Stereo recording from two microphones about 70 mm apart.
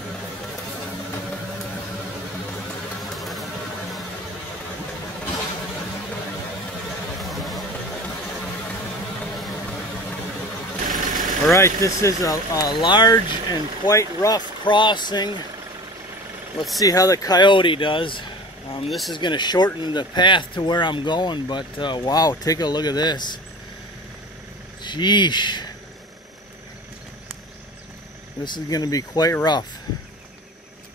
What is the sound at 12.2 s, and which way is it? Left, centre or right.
Speech, left.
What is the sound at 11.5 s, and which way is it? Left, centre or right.
Speech, left.